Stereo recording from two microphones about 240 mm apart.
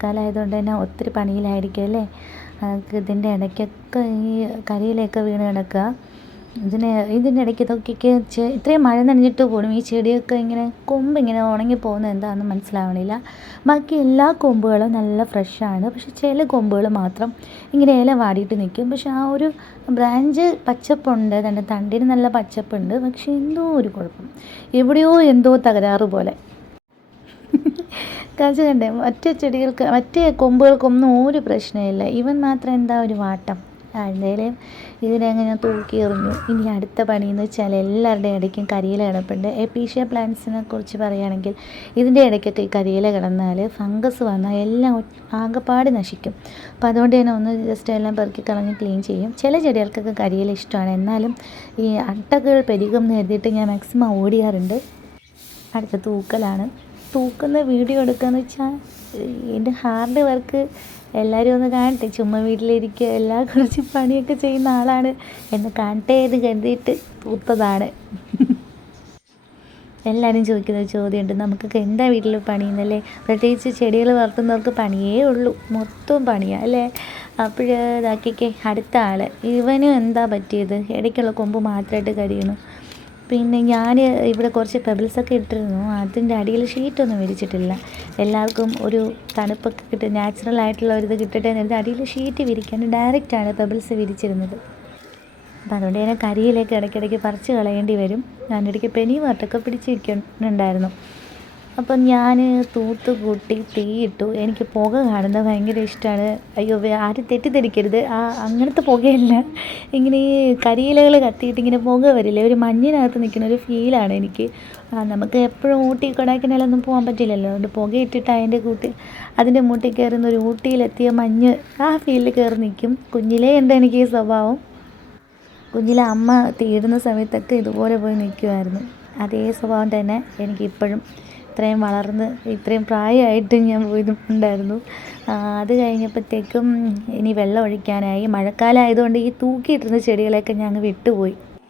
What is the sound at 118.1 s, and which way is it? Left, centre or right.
A woman's voice, centre.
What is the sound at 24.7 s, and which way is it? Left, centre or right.
Speech, centre.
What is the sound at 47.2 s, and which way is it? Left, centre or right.
A woman's voice, centre.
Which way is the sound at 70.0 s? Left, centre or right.
Centre.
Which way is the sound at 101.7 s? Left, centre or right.
Centre.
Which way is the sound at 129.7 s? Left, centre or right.
Centre.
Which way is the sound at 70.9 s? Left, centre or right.
Centre.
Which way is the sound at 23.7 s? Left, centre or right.
Centre.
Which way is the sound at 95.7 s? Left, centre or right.
Centre.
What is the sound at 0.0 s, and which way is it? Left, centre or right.
A woman's voice, centre.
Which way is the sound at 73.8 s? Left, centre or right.
Centre.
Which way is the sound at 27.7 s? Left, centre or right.
Centre.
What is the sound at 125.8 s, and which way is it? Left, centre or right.
A woman's voice, centre.